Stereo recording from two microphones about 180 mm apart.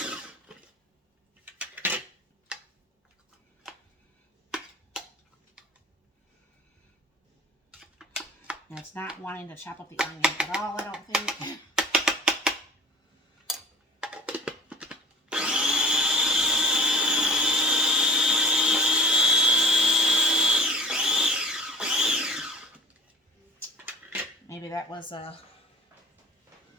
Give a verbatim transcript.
And it's not wanting to chop up the onion at all, I don't think. Maybe that was a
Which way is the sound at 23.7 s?
10° right (ahead or behind).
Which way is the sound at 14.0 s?
5° right (ahead or behind).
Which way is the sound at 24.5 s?
20° left (ahead or behind).